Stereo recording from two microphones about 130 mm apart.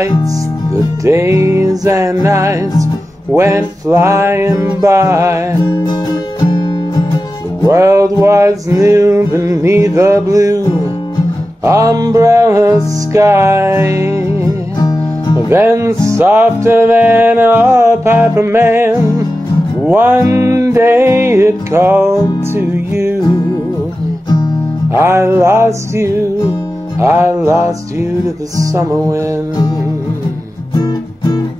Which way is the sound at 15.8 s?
25° right (ahead or behind).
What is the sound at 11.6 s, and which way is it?
Music, 25° right (ahead or behind).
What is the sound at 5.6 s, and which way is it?
Music, 30° left (ahead or behind).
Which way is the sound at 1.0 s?
20° right (ahead or behind).